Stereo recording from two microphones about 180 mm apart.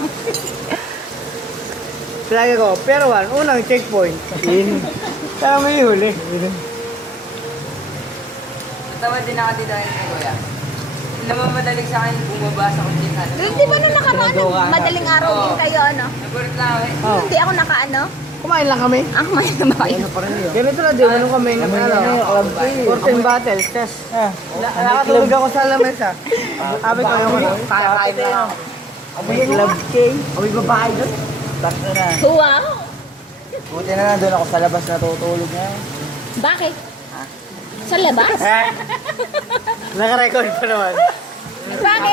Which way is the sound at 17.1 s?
15° left (ahead or behind).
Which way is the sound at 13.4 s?
25° left (ahead or behind).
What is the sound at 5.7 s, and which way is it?
Speech, 20° right (ahead or behind).